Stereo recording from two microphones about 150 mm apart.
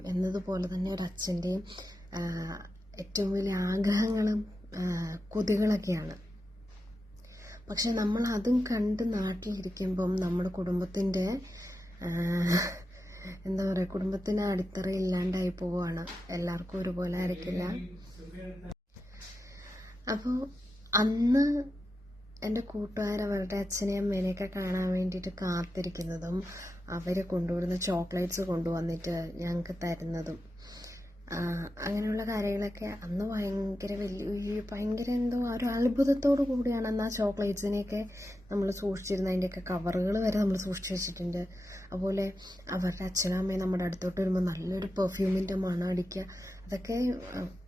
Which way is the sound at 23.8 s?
20° right (ahead or behind).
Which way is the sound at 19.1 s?
20° right (ahead or behind).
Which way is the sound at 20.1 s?
20° right (ahead or behind).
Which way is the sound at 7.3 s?
20° right (ahead or behind).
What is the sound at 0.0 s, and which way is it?
Speech, 30° right (ahead or behind).